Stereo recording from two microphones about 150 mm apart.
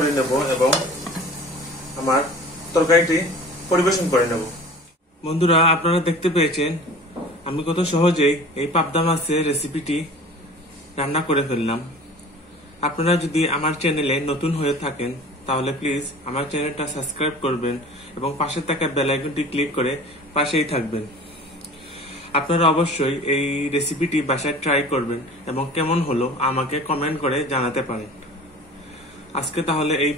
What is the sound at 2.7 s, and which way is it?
Speech, 25° left (ahead or behind).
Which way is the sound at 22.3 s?
40° left (ahead or behind).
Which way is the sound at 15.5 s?
45° left (ahead or behind).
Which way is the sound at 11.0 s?
40° left (ahead or behind).